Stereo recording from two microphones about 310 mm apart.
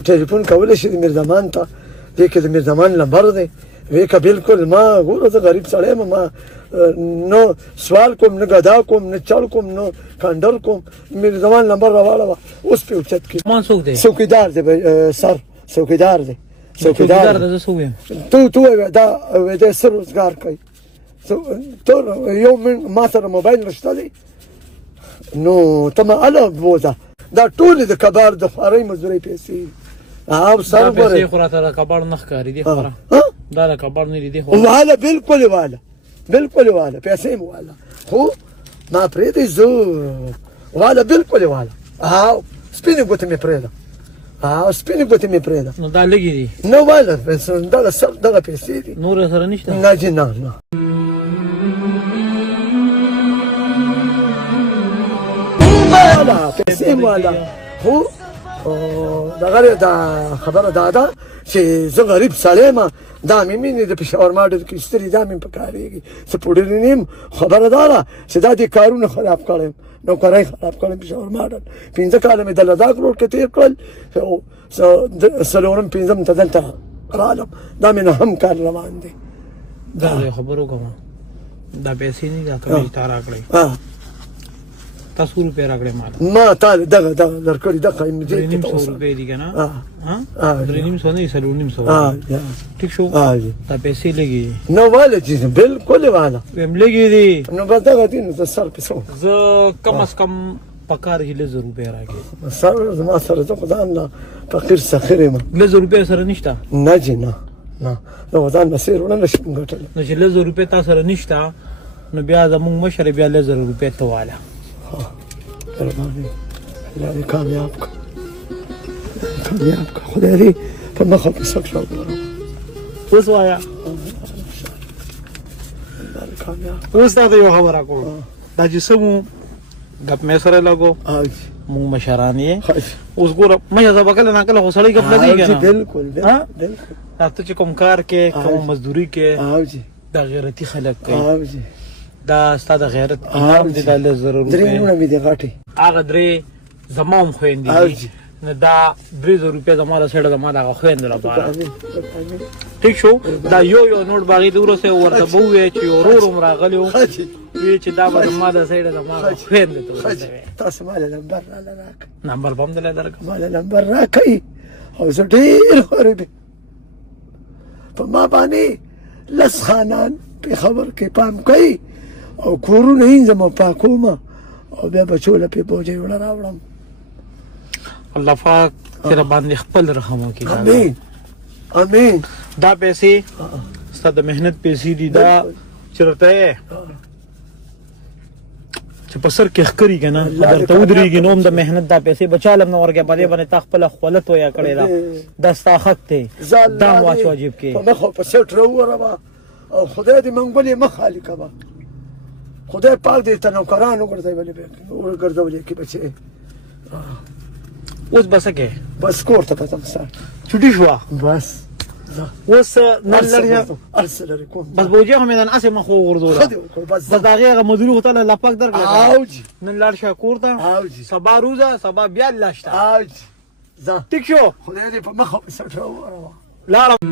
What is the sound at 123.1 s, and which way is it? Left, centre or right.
A man's voice, right.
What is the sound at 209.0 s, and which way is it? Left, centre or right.
A man's voice, right.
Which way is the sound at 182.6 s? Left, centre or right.
Right.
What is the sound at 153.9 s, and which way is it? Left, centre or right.
A man's voice, right.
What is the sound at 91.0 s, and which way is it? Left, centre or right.
Speech, right.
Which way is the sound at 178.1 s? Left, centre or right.
Right.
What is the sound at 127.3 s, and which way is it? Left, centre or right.
Speech, right.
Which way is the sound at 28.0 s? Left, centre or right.
Right.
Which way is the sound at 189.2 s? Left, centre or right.
Right.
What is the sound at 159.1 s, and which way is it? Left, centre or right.
Speech, right.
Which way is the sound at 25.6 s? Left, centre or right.
Right.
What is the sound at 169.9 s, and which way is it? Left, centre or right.
Speech, right.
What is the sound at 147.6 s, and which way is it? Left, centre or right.
Speech, right.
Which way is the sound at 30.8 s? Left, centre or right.
Right.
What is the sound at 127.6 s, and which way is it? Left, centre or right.
A man's voice, right.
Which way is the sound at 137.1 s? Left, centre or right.
Right.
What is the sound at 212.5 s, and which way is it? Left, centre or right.
A man's voice, right.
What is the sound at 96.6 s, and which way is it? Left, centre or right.
Speech, right.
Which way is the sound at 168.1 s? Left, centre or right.
Right.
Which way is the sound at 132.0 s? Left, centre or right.
Right.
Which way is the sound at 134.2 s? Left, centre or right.
Right.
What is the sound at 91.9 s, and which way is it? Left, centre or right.
Speech, right.